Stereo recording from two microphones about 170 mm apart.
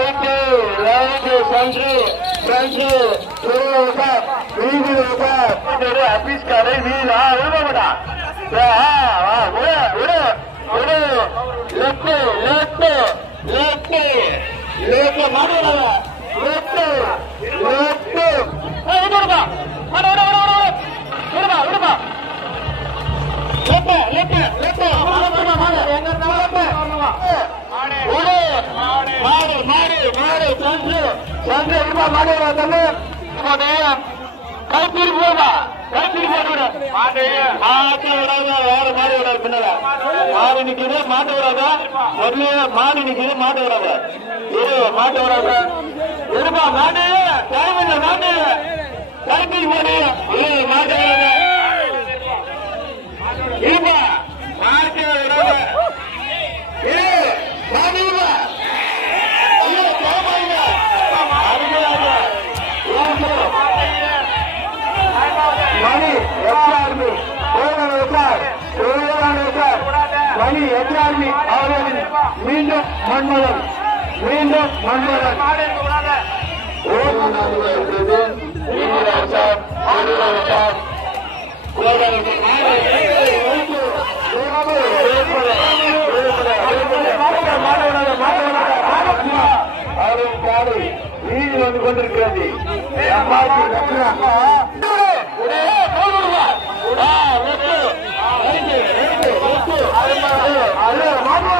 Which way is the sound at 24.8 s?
50° right (ahead or behind).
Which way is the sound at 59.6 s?
50° right (ahead or behind).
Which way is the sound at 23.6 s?
45° right (ahead or behind).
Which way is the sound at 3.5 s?
25° right (ahead or behind).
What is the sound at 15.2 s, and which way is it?
A man's voice, 40° right (ahead or behind).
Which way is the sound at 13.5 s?
40° right (ahead or behind).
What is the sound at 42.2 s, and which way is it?
A man's voice, 45° right (ahead or behind).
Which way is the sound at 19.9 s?
30° right (ahead or behind).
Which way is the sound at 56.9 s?
85° right.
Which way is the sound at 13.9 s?
65° right (ahead or behind).